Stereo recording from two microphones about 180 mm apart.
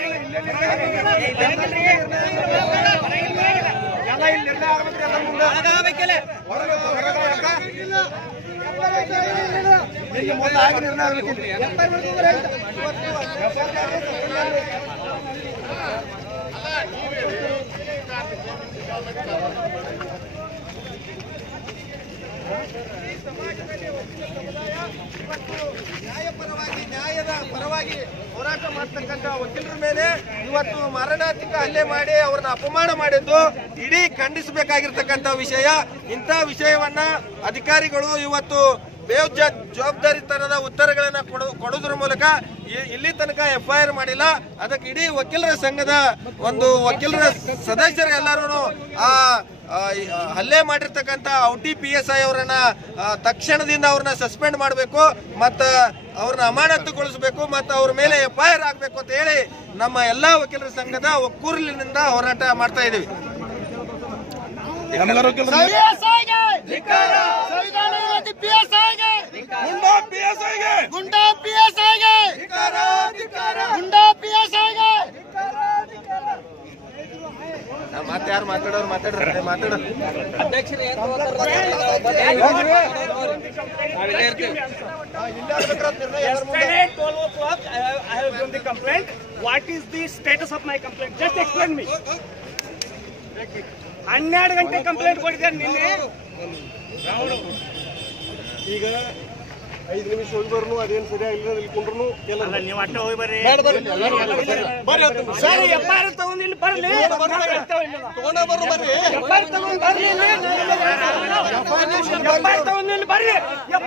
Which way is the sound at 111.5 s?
30° right (ahead or behind).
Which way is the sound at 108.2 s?
30° left (ahead or behind).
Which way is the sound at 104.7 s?
40° left (ahead or behind).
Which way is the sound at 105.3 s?
30° right (ahead or behind).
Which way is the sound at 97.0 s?
55° left (ahead or behind).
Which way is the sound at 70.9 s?
Centre (ahead or behind).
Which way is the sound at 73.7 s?
5° right (ahead or behind).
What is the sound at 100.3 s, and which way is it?
Speech, 15° left (ahead or behind).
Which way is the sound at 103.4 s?
55° left (ahead or behind).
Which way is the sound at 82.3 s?
35° left (ahead or behind).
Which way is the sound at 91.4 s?
55° left (ahead or behind).